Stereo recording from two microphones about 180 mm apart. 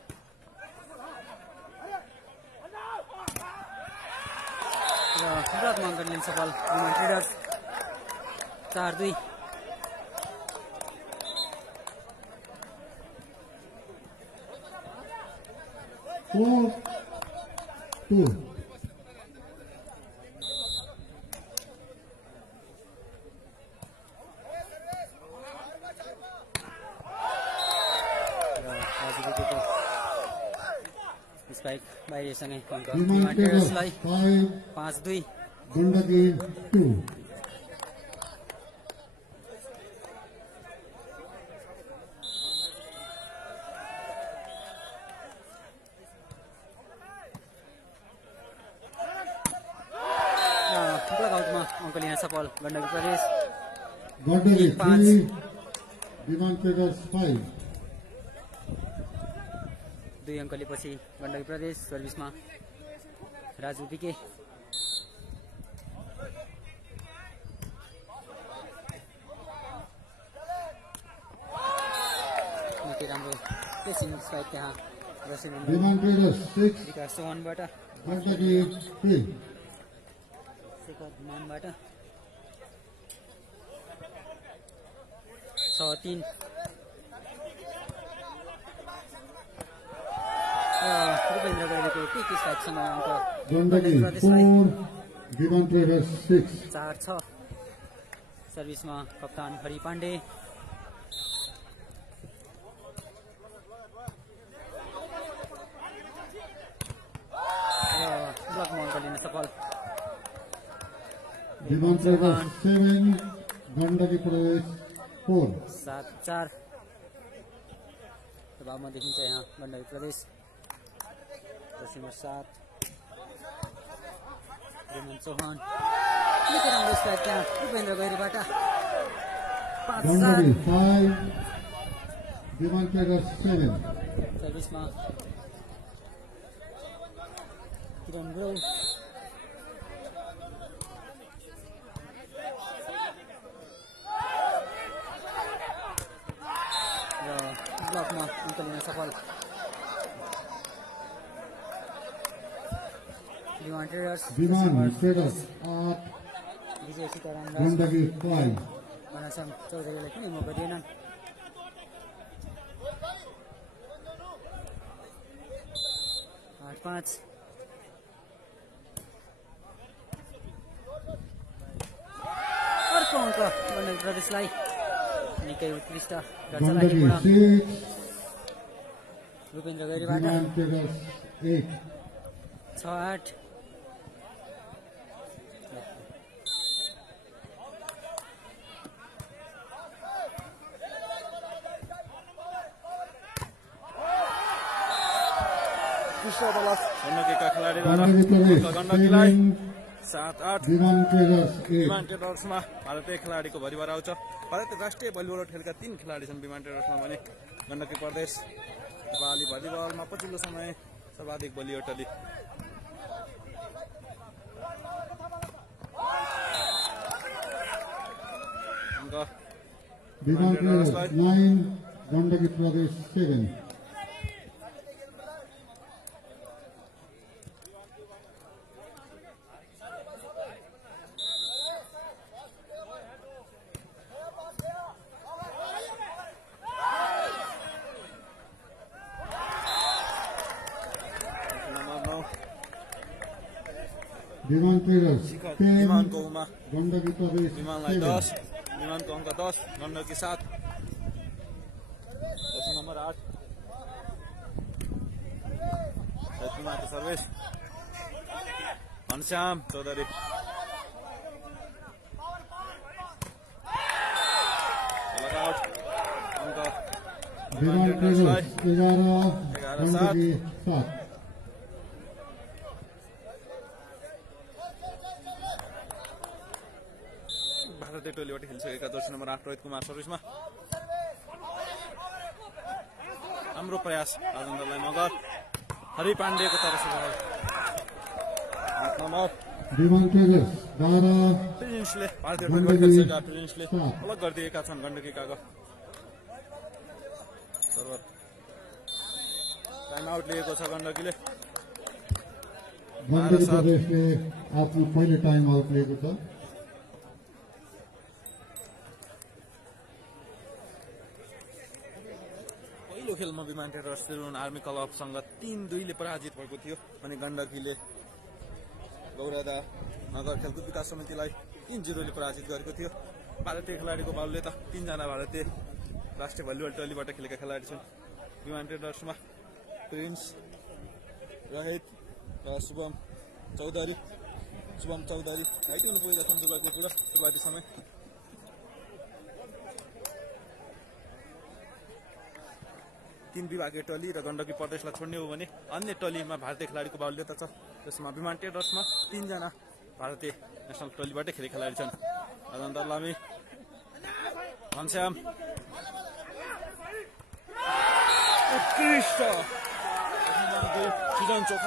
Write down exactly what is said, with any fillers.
सुरुवातमा अङ्क लिन सफल विमान ट्रेडर्स चार दुई। स्पाइक बाहिरसँगै अङ्क विमान ट्रेडर्सलाई पाँच दुई। गण्डकी टू ब्लकआउटमा अङ्क लिन सफल गण्डकी प्रदेश। गण्डकी पाँच विमान ट्रेडर्स फाइभ। दुई अङ्क लिएपछि गण्डकी प्रदेश सर्भिसमा राजु बिके। राम्रो प्लेसिङ स्ट्राइक त्यहाँ विकास चौहानबाट शेखर धिमानबाट छ तीन। रूपेन्द्र गैरेको के के स्ट्राइकसँग अङ्क चार छ। सर्भिसमा कप्तान हरि पाण्डे। ब्लकमा अङ्क लिन सफल सात चार। दबावमा देखिन्छ यहाँ गण्डकी प्रदेश। सात रेमन चौहान राम्रो स्ट्राइक त्यहाँ रूपेन्द्र गैरेबाट पाँच सात। सर्भिसमा किरण ब्रो। र ब्लकमा अङ्क लिन सफल विमान ट्रेडर्स विजय सीताराम घनश्याम चौधरीलाई कुनै मौका दिएनन्। आठ पाँच। अर्को अङ्क गण्डकी प्रदेशलाई निकै उत्कृष्ट रूपेन्द्र गैरेबाट छ आठ। अन्य खेलाडी सात आठ विमान ट्रेडर्समा भारतीय खेलाडीको भरिभर आउँछ। भारतीय राष्ट्रिय भलिबल खेलका तीन खेलाडी छन् विमान ट्रेडर्समा भने गण्डकी प्रदेश नेपाली भलिबलमा पछिल्लो समय सर्वाधिक बलियो टोली। विमान ट्रेडर्स नाइन गण्डकी प्रदेश सेभेन। विमान ट्रेडर्स विमानको उमा गण्डकी प्रदेश विमानलाई दस विमानको अङ्क दस गण्डकी सात नम्बर आठ सर्वेश घनश्याम चौधरी विमान ट्रेडर्स एघार गण्डकी सात। भारतीय टोलीबाट खेलिसकेका दर्शन नम्बर आठ रोहित कुमार सर्भिसमा राम्रो प्रयास राजेन्द्रलाई मगर हरि पाण्डेको तरफ प्रिन्सले भारतीय टोलीबाट खेलिसकेका प्रिन्सले अलग गरिदिएका छन् गण्डकीका टाइम आउट लिएको छ गण्डकीले। गण्डकी प्रदेशले आफ्नो पहिलो टाइम आउट लिएको छ। खेलमा विमान ट्रेडर्स त्रिभुवन आर्मी क्लबसँग तीन दुईले पराजित भएको थियो अनि गण्डकीले गौरदा नगर खेलकुद विकास समितिलाई तीन जिरोले पराजित गरेको थियो। भारतीय खेलाडीको बाहुल्य त तीनजना भारतीय राष्ट्रिय भलिबल टोलीबाट खेलेका खेलाडी छन्। विमान ट्रेडर्समा प्रिन्स रोहित र शुभम चौधरी शुभम चौधरी घाइते हुनु पुगेका छन् सुरुवाती कुरा सुरुवाती समय। तीन विभागीय टोली र गण्डकी प्रदेशलाई छोड्ने हो भने अन्य टोलीमा भारतीय खेलाडीको बाहुल्यता छ। त्यसमा विमान ट्रेडर्समा तीनजना भारतीय नेसनल टोलीबाटै खेलेका खेलाडी छन्। राजेन्द्र लामी घनश्याम उत्कृष्ट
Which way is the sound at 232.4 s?
25° right (ahead or behind).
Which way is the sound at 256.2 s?
25° right (ahead or behind).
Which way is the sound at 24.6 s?
60° right (ahead or behind).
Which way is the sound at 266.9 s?
10° right (ahead or behind).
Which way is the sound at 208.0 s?
20° left (ahead or behind).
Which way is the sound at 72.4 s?
15° right (ahead or behind).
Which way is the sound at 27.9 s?
20° right (ahead or behind).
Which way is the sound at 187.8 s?
30° right (ahead or behind).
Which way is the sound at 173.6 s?
10° right (ahead or behind).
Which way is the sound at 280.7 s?
20° right (ahead or behind).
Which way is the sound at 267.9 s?
Centre (ahead or behind).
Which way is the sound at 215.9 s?
20° right (ahead or behind).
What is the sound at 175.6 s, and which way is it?
Speech, 5° left (ahead or behind).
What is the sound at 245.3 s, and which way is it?
A man's voice, 15° right (ahead or behind).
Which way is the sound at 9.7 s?
20° right (ahead or behind).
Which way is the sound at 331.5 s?
25° right (ahead or behind).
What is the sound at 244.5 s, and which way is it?
A man's voice, 55° left (ahead or behind).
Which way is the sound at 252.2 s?
25° right (ahead or behind).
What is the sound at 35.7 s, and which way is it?
A man's voice, 55° left (ahead or behind).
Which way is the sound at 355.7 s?
25° right (ahead or behind).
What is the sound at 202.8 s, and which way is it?
A man's voice, 10° left (ahead or behind).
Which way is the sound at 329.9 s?
25° right (ahead or behind).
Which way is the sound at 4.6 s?
30° right (ahead or behind).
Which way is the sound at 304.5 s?
50° left (ahead or behind).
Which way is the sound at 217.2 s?
15° right (ahead or behind).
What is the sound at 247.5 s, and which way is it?
A man's voice, centre (ahead or behind).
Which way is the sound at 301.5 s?
30° right (ahead or behind).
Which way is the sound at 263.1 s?
Centre (ahead or behind).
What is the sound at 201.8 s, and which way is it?
Speech, 25° right (ahead or behind).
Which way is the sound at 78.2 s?
55° left (ahead or behind).